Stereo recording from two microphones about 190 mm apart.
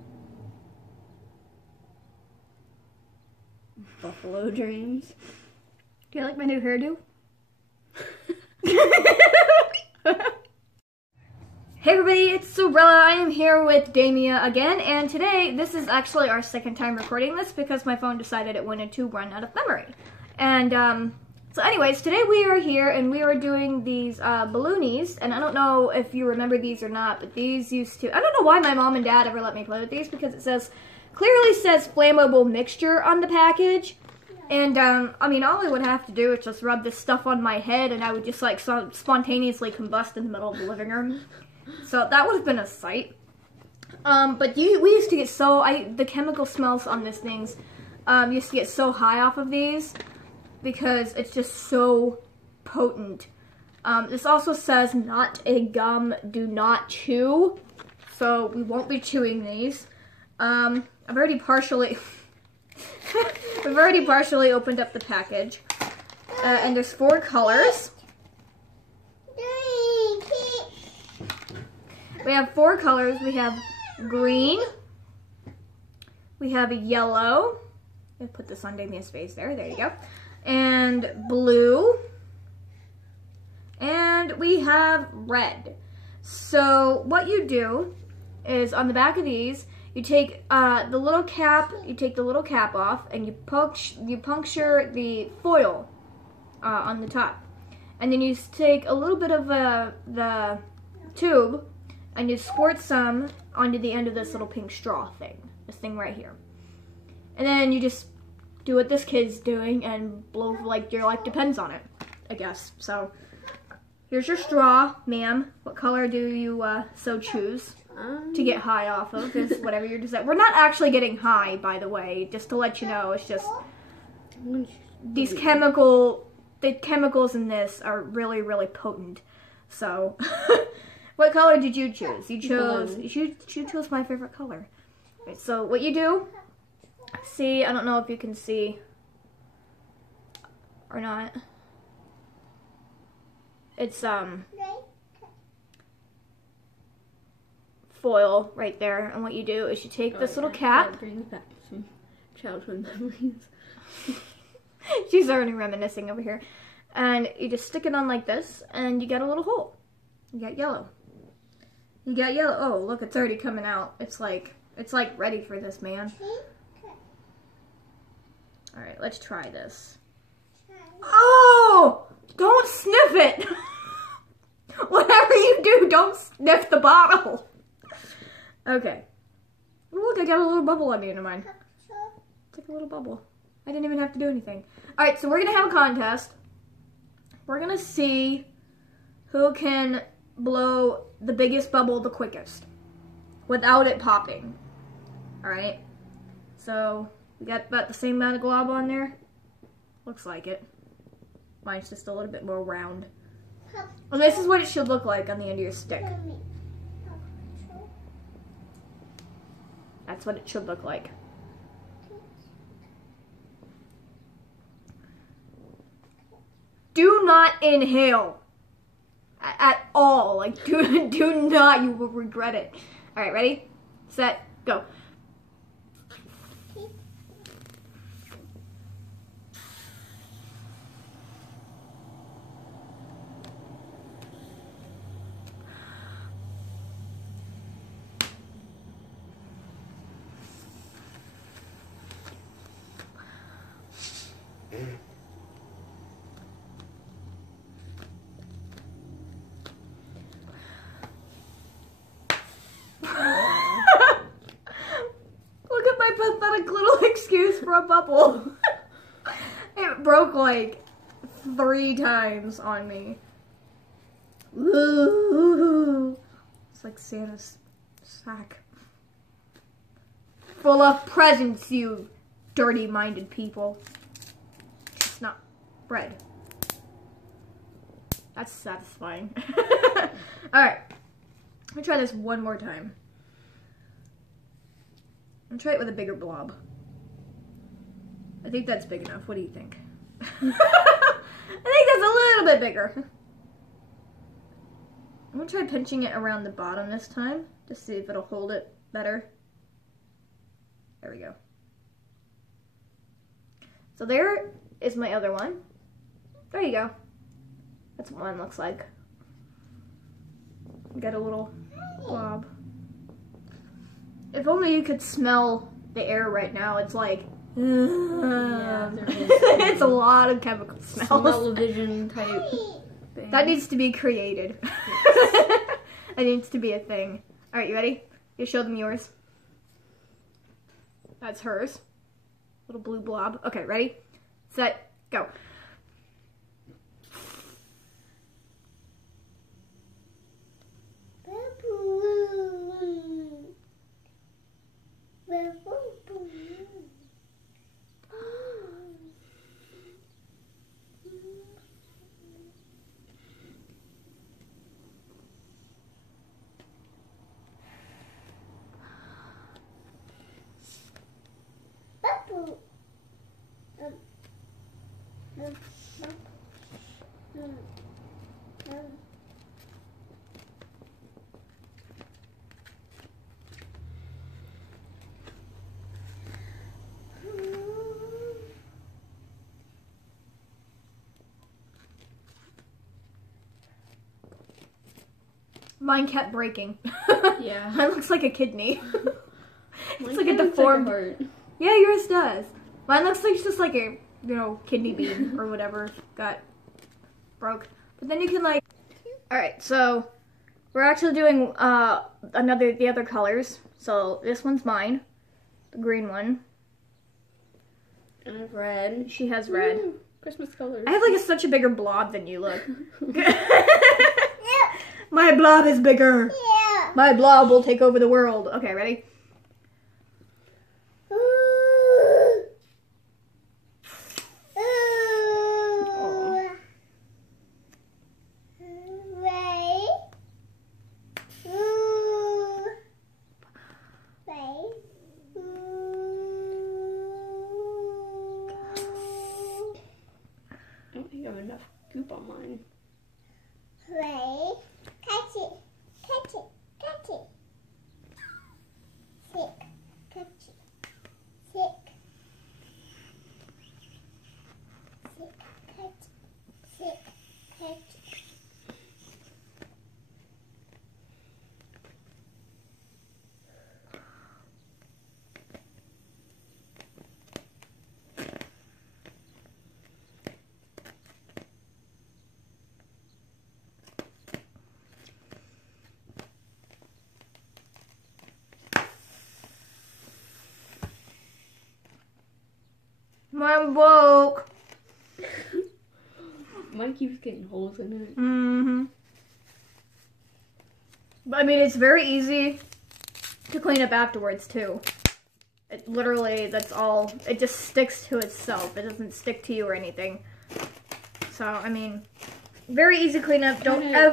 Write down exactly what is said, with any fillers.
Buffalo dreams. Do you like my new hairdo? Hey everybody, it's Sorella. I am here with Damia again, and today this is actually our second time recording this because my phone decided it wanted to run out of memory. And um, so anyways, today we are here and we are doing these uh, balloonies, and I don't know if you remember these or not, but these used to, I don't know why my mom and dad ever let me play with these because it says, clearly says flammable mixture on the package. And, um, I mean, all I would have to do is just rub this stuff on my head and I would just, like, so spontaneously combust in the middle of the living room. So that would have been a sight. Um, but you, we used to get so, I, the chemical smells on these things, um, used to get so high off of these because it's just so potent. Um, this also says not a gum, do not chew. So we won't be chewing these. Um, I've already partially... We've already partially opened up the package, uh, and there's four colors. We have four colors. We have green, we have yellow, I'll put this on Damia's face there, there you go, and blue, and we have red. So what you do is on the back of these, you take uh, the little cap, you take the little cap off, and you puncture, you puncture the foil uh, on the top. And then you take a little bit of uh, the tube, and you squirt some onto the end of this little pink straw thing, this thing right here. And then you just do what this kid's doing and blow like your life depends on it, I guess. So, here's your straw, ma'am. What color do you uh, so choose? Um, to get high off of, is whatever you're deciding. We're not actually getting high, by the way, just to let you know. It's just these chemical, the chemicals in this are really, really potent. So, what color did you choose? You chose, you, you chose my favorite color. Okay, so what you do, see, I don't know if you can see or not. It's, um... foil right there, and what you do is you take oh, this little cap. That brings back some childhood memories. She's already reminiscing over here. And you just stick it on like this, and you get a little hole. You got yellow. You got yellow. Oh, look, it's already coming out. It's like, it's like ready for this, man. Alright, let's try this. Oh! Don't sniff it! Whatever you do, don't sniff the bottle. Okay. Look, I got a little bubble on the end of mine. It's like a little bubble. I didn't even have to do anything. Alright, so we're going to have a contest. We're going to see who can blow the biggest bubble the quickest without it popping. Alright. So, we got about the same amount of glob on there. Looks like it. Mine's just a little bit more round. And this is what it should look like on the end of your stick. That's what it should look like. Do not inhale at, at all. Like, do, do not. You will regret it. All right, ready, set, go. Look at my pathetic little excuse for a bubble. It broke like three times on me. Ooh. It's like Santa's sack. Full of presents, you dirty-minded people. It's not bread. That's satisfying. Alright. I'm gonna try this one more time. I'm gonna try it with a bigger blob. I think that's big enough. What do you think? I think that's a little bit bigger. I'm gonna try pinching it around the bottom this time to see if it'll hold it better. There we go. So there is my other one. There you go. That's what mine looks like. Got a little blob. If only you could smell the air right now. It's like, uh, yeah, it's a lot of chemical smells. Smell-o-vision type thing. That needs to be created. Yes. That needs to be a thing. All right, you ready? You show them yours. That's hers. Little blue blob. Okay, ready? Set, go. Mine kept breaking. Yeah. Mine looks like a kidney. It's like a deformed. Like a heart. Yeah, yours does. Mine looks like just like a, you know, kidney bean or whatever got broke. But then you can like. All right, so we're actually doing uh another the other colors. So this one's mine, the green one. And I have red. She has red. Ooh, Christmas colors. I have like a, such a bigger blob than you. Look. My blob is bigger. Yeah. My blob will take over the world. Okay, ready? I don't think I have enough goop on mine. Ray. Catch it, catch it, catch it. Sick, catch it. Sick. Sick, catch it. Sick, catch it. Mine broke. Mine keeps getting holes in it. Mm-hmm. But I mean, it's very easy to clean up afterwards too. It literally, that's all. It just sticks to itself. It doesn't stick to you or anything. So I mean, very easy cleanup. Don't ever.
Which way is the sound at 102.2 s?
10° right (ahead or behind).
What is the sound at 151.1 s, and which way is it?
A woman's voice, 30° left (ahead or behind).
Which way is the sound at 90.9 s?
10° right (ahead or behind).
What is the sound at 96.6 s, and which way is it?
A woman's voice, 10° right (ahead or behind).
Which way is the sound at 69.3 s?
45° left (ahead or behind).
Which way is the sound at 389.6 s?
10° right (ahead or behind).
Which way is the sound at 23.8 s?
15° right (ahead or behind).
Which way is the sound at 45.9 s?
10° right (ahead or behind).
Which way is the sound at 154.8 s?
5° right (ahead or behind).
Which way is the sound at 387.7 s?
10° right (ahead or behind).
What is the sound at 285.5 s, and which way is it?
A woman's voice, 15° right (ahead or behind).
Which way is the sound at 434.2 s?
50° left (ahead or behind).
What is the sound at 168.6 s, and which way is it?
Speech, 20° right (ahead or behind).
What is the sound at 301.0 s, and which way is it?
Speech, 15° right (ahead or behind).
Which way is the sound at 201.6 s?
20° right (ahead or behind).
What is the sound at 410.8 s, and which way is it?
A woman's voice, 10° right (ahead or behind).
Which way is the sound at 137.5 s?
10° right (ahead or behind).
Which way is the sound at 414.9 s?
10° right (ahead or behind).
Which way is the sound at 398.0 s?
15° right (ahead or behind).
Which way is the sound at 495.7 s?
15° right (ahead or behind).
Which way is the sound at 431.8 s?
50° left (ahead or behind).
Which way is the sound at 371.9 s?
15° right (ahead or behind).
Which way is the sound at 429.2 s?
50° left (ahead or behind).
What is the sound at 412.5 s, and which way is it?
Speech, 20° left (ahead or behind).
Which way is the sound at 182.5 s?
15° right (ahead or behind).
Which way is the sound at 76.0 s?
15° right (ahead or behind).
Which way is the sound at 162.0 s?
20° right (ahead or behind).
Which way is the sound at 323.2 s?
15° right (ahead or behind).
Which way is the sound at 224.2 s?
10° right (ahead or behind).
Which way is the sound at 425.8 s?
50° left (ahead or behind).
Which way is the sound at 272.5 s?
15° right (ahead or behind).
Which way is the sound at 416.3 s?
45° left (ahead or behind).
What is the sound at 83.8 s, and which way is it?
A woman's voice, 20° right (ahead or behind).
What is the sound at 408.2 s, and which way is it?
A woman's voice, 25° left (ahead or behind).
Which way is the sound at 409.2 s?
10° right (ahead or behind).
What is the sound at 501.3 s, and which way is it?
Speech, centre (ahead or behind).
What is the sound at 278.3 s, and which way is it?
A woman's voice, 15° right (ahead or behind).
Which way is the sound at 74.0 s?
10° right (ahead or behind).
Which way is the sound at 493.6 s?
10° right (ahead or behind).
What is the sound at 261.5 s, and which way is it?
A woman's voice, 20° right (ahead or behind).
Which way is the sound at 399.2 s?
5° right (ahead or behind).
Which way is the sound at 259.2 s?
15° right (ahead or behind).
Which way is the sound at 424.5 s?
50° left (ahead or behind).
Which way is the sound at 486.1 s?
30° left (ahead or behind).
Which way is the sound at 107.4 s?
10° right (ahead or behind).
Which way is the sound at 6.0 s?
10° right (ahead or behind).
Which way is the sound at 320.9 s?
15° right (ahead or behind).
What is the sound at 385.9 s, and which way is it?
A woman's voice, 10° right (ahead or behind).